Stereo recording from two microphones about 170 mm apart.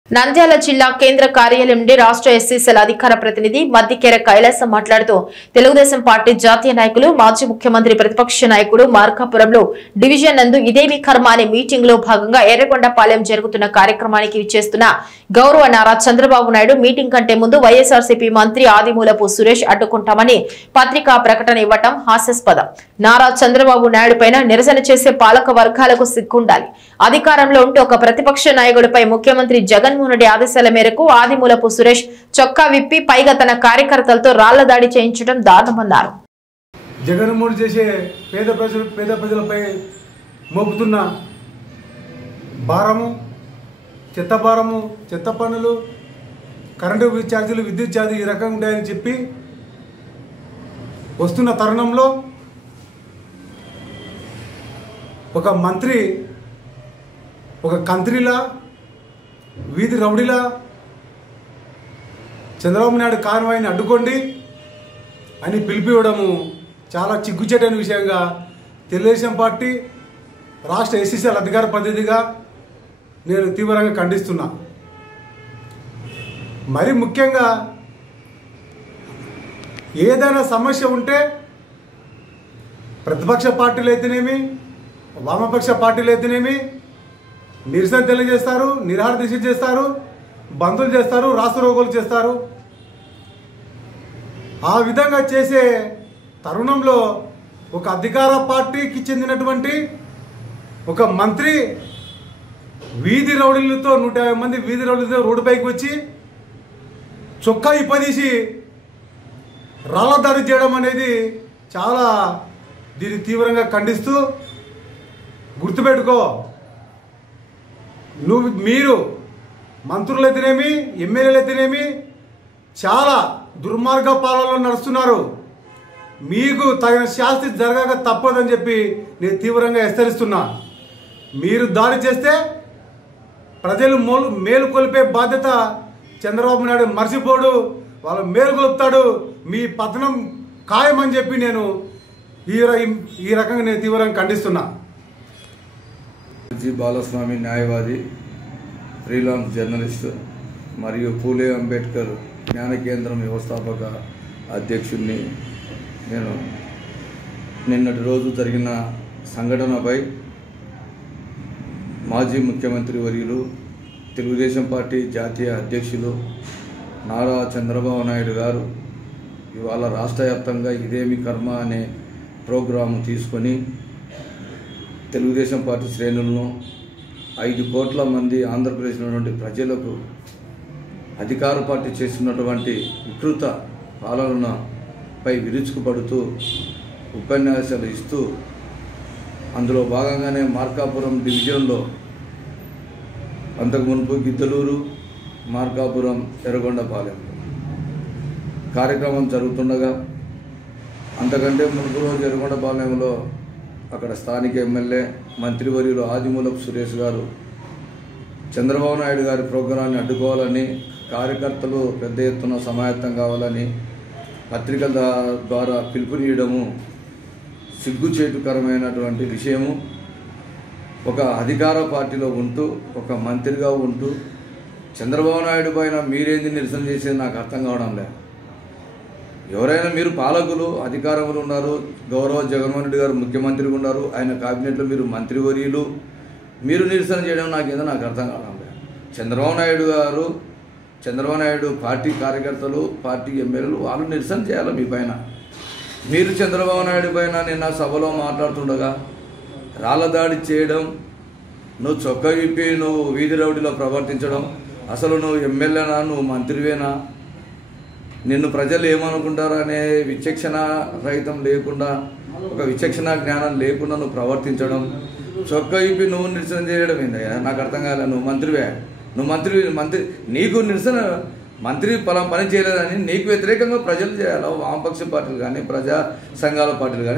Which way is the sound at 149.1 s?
5° left (ahead or behind).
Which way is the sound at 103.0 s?
Centre (ahead or behind).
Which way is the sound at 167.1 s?
10° left (ahead or behind).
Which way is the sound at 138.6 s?
Centre (ahead or behind).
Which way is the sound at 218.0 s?
10° left (ahead or behind).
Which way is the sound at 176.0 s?
10° left (ahead or behind).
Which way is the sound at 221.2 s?
5° left (ahead or behind).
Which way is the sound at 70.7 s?
Centre (ahead or behind).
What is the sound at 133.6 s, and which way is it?
A man's voice, centre (ahead or behind).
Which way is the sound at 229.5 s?
5° left (ahead or behind).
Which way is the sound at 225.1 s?
10° left (ahead or behind).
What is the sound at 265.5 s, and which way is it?
A man's voice, 5° left (ahead or behind).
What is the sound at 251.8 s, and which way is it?
A man's voice, 5° left (ahead or behind).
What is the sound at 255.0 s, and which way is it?
A man's voice, 5° left (ahead or behind).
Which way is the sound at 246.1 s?
5° left (ahead or behind).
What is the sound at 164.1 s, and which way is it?
A man's voice, 5° left (ahead or behind).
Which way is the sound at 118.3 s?
Centre (ahead or behind).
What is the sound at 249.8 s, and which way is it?
A man's voice, 5° left (ahead or behind).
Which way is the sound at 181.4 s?
5° left (ahead or behind).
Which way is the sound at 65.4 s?
Centre (ahead or behind).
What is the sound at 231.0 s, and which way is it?
A man's voice, 5° left (ahead or behind).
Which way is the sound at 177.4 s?
5° left (ahead or behind).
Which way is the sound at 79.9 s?
Centre (ahead or behind).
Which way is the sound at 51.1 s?
Centre (ahead or behind).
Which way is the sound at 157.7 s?
5° left (ahead or behind).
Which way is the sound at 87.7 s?
Centre (ahead or behind).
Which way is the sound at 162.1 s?
10° left (ahead or behind).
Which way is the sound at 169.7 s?
5° left (ahead or behind).